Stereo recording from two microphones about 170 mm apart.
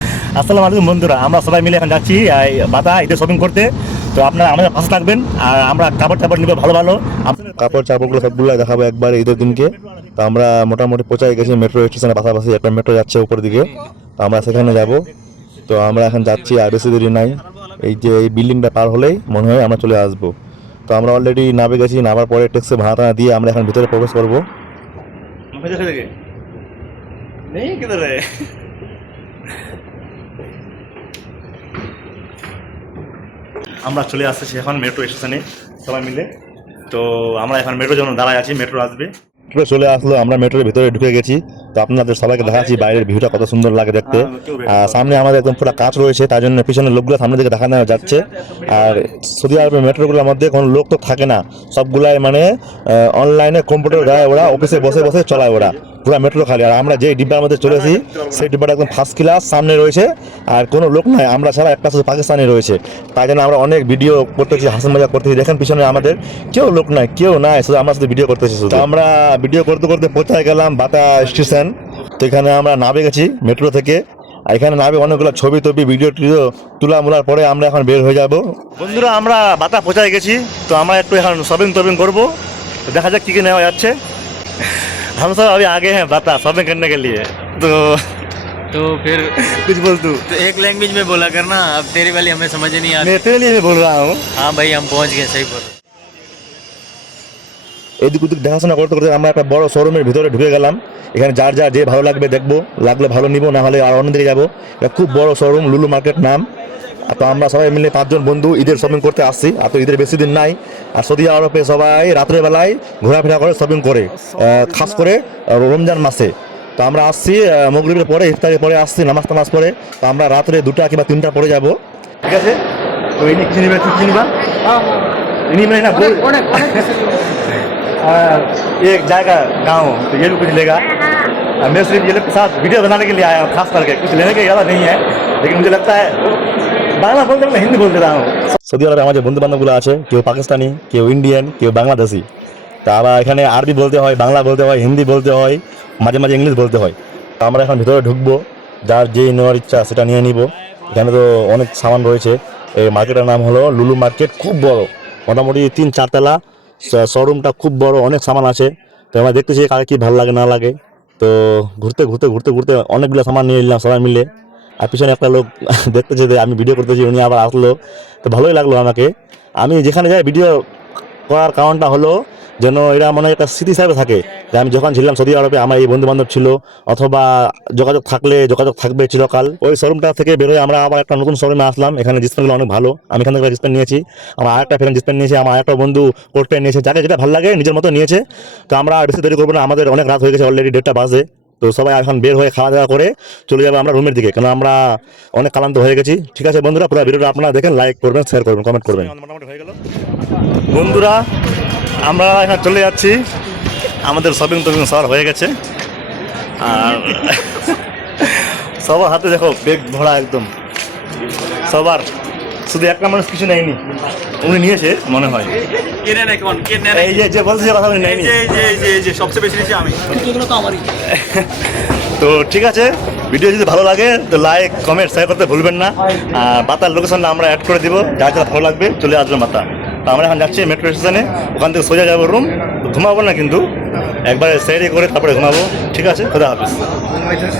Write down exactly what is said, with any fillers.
আসসালামু আলাইকুম বন্ধুরা, আমরা সবাই মিলে এখন যাচ্ছি বাতা ঈদের শপিং করতে। তো আপনারা আমাদের পাশে থাকবেন আর আমরা কাপড় চাপড় নিবে ভালো ভালো কাপড় চাপড়গুলো সবগুলো দেখাবো একবার ঈদের দিনকে। তো আমরা মোটামুটি পৌঁছায় গেছি মেট্রো স্টেশনের পাশাপাশি, একটা মেট্রো যাচ্ছে উপর দিকে, তো আমরা সেখানে যাব। তো আমরা এখন যাচ্ছি, আর বেশি দেরি নাই, এই যে এই বিল্ডিংটা পার হলেই মনে হয় আমরা চলে আসবো। তো আমরা অলরেডি নামে গেছি, নামার পরে ট্যাক্সি ভাড়া দিয়ে আমরা এখন ভিতরে প্রবেশ করবো। আমরা চলে আসতেছি এখন মেট্রো স্টেশনে সবাই মিলে। তো আমরা এখন মেট্রোর জন্য দাঁড়ায় আছি, মেট্রো আসবে। মেট্রো চলে আসলো, আমরা মেট্রোর ভিতরে ঢুকে গেছি। তো আপনাদের সবাইকে দেখাচ্ছি বাইরের ভিউটা কত সুন্দর লাগে দেখতে। আর সামনে আমাদের একদম পুরো কাঁচ রয়েছে, তার জন্য পিছনের লোকগুলো সামনে দিকে দেখানো যাচ্ছে। আর সৌদি আরবের মেট্রোগুলোর মধ্যে কোনো লোক তো থাকে না, সবগুলাই মানে অনলাইনে কম্পিউটার দেয় ওরা, অফিসে বসে বসে চলায় ওরা, পুরো মেট্রো খালি। আর আমরা যে ডিব্বার মধ্যে চলেছি সেই ডিব্বাটা একদম ফার্স্ট ক্লাস সামনে রয়েছে, আর কোনো লোক নাই, আমরা ছাড়া একটা শুধু পাকিস্তানি রয়েছে। তাই জন্য আমরা অনেক ভিডিও করতেছি, হাসি মজা করতেছি। দেখেন পিছনে আমাদের কেউ লোক নাই, কেউ নাই, শুধু আমরা শুধু ভিডিও করতেছি। শুধু আমরা ভিডিও করতে করতে পৌঁছায় গেলাম বাতা স্টেশন। তো এখানে আমরা নামে গেছি মেট্রো থেকে, আর এখানে নামে অনেকগুলো ছবি টবি ভিডিও টিডিও তোলা মোলার পরে আমরা এখন বের হয়ে যাব। বন্ধুরা আমরা বাতা পৌঁছায় গেছি, তো আমরা একটু এখন শপিং টপিং করবো, দেখা যাক কী কী নেওয়া যাচ্ছে। हम सब अभी आगे हैं बाता शॉपिंग करने के लिए। तो तो फिर कुछ बोल तू, तो एक लैंग्वेज में बोला करना, अब तेरी वाली हमें समझ नहीं आती। मैं तेरे लिए बोल रहा हूँ। हाँ भाई हम पहुँच गए, सही बोल। এদিক ওদিক দেখাশোনা করতে করতে আমরা একটা বড় শোরুমের ভিতরে ঢুকে গেলাম। এখানে যার যার যে ভালো লাগবে দেখবো, লাগলে ভালো নিবো, না হলে আর অন্যদিকে যাবো। এটা খুব বড় শোরুম, লুলু মার্কেট নাম। তো আমরা সবাই মিলে পাঁচজন বন্ধু ঈদের শপিং করতে আসছি। আর তো ঈদের বেশি দিন নাই, আর সৌদি আরবে সবাই রাত্রেবেলায় ঘোরাফেরা করে শপিং করে, খাস করে রমজান মাসে। তো আমরা আসছি মাগরিবের পরে, ইফতারের পরে আসছি, নামাজ টামাজ পরে। তো আমরা রাত্রে দুটা কিংবা তিনটা পরে যাব, ঠিক আছে? তো এই কিছু নিবে, কিছু নিবা না एक जाएगा गाँव, तो ये भी कुछ लेगा। मैं सिर्फ ये लोग के साथ वीडियो बनाने के लिए आया हूँ, खास करके कुछ लेने के ज़्यादा नहीं है, लेकिन मुझे लगता है বাংলা বলতে না হিন্দি বলতে দাও। সৌদি আরবে আমার যে বন্ধু বান্ধবগুলো আছে, কেউ পাকিস্তানি, কেউ ইন্ডিয়ান, কেউ বাংলাদেশি। তা আবার এখানে আরবি বলতে হয়, বাংলা বলতে হয়, হিন্দি বলতে হয়, মাঝে মাঝে ইংলিশ বলতে হয়। তো আমরা এখন ভিতরে ঢুকবো, যার যেই নেওয়ার ইচ্ছা সেটা নিয়ে নিব। এখানে তো অনেক সামান রয়েছে। এই মার্কেটের নাম হলো লুলু মার্কেট, খুব বড়, মোটামুটি তিন চারতলা শোরুমটা, খুব বড়, অনেক সামান আছে। তো আমরা দেখতেছি কার কি ভালো লাগে না লাগে। তো ঘুরতে ঘুরতে ঘুরতে ঘুরতে অনেকগুলো সামান নিয়ে নিলাম সবাই মিলে। আর পিছনে একটা লোক দেখতেছে যে আমি ভিডিও করতেছি, উনি আবার আসলো, তো ভালোই লাগলো আমাকে। আমি যেখানে যাই ভিডিও করার কারণটা হলো যেন এরা মনে হয় একটা স্মৃতি হিসাবে থাকে, যে আমি যখন ছিলাম সৌদি আরবে আমার এই বন্ধু বান্ধব ছিল, অথবা যোগাযোগ থাকলে যোগাযোগ থাকবে চিরকাল। ওই শোরুমটা থেকে বেরোয় আমরা আবার একটা নতুন শোরুমে আসলাম। এখানে জিন্সপ্যান্টগুলো অনেক ভালো, আমি এখান থেকে জিন্সপ্যান্ট নিয়েছি। আমার আরেকটা ফ্রেন্ড জিন্সপ্যান্ট নিয়েছে, আমার আরেকটা বন্ধু কোট প্যান্ট নিয়েছে, যাকে যেটা ভালো লাগে নিজের মতো নিয়েছে। তো আমরা বেশি দেরি করবো না, আমাদের অনেক রাত হয়ে গেছে, অলরেডি দেড়টা বাজে। তো সবাই এখন বের হয়ে খাওয়া দাওয়া করে চলে যাবে আমরা রুমের দিকে, কারণ আমরা অনেক ক্লান্ত হয়ে গেছি। ঠিক আছে বন্ধুরা, পুরো ভিডিওটা আপনারা দেখেন, লাইক করবেন, শেয়ার করবেন, কমেন্ট করবেন। মোটামুটি হয়ে গেল বন্ধুরা, আমরা এখন চলে যাচ্ছি, আমাদের শপিং টপিং সবার হয়ে গেছে। আর সবার হাতে দেখো ব্যাগ ভরা একদম, সবার, শুধু একটা মানুষ কিছু নেয়নি, উনি নিয়েছে মনে হয়। এই যে যে বলছে কথা উনি নেয়নি, সবচেয়ে বেশি নিয়েছি আমি। তো ঠিক আছে, ভিডিও যদি ভালো লাগে তো লাইক কমেন্ট শেয়ার করতে ভুলবেন না। আর বাতার লোকেশনটা আমরা অ্যাড করে দিব, যার যারা ভালো লাগবে চলে আসবেন বাতা। তো আমরা এখন যাচ্ছি মেট্রো স্টেশনে, ওখান থেকে সোজা যাবো রুম। ঘুমাবো না কিন্তু, একবারে সেরি করে তারপরে ঘুমাবো। ঠিক আছে, খোদা হাফেজ।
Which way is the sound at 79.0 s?
5° right (ahead or behind).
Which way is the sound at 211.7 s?
10° right (ahead or behind).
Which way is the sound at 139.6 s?
40° right (ahead or behind).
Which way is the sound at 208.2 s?
5° right (ahead or behind).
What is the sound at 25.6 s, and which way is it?
Speech, 10° right (ahead or behind).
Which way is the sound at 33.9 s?
Centre (ahead or behind).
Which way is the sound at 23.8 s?
45° right (ahead or behind).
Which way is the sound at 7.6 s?
45° right (ahead or behind).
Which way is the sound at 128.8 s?
Centre (ahead or behind).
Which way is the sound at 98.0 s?
55° right (ahead or behind).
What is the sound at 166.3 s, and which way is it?
A man's voice, 35° right (ahead or behind).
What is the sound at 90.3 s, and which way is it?
Speech, 20° left (ahead or behind).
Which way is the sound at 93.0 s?
20° right (ahead or behind).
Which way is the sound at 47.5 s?
45° right (ahead or behind).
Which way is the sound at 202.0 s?
10° right (ahead or behind).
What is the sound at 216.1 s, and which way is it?
A man's voice, 10° left (ahead or behind).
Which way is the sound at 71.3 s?
45° right (ahead or behind).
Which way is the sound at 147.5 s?
30° right (ahead or behind).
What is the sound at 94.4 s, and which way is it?
Speech, 10° left (ahead or behind).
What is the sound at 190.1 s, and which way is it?
A man's voice, 50° right (ahead or behind).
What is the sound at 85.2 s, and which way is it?
A man's voice, 5° right (ahead or behind).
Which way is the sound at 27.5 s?
10° right (ahead or behind).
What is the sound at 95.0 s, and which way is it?
Speech, 10° left (ahead or behind).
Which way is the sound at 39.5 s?
50° right (ahead or behind).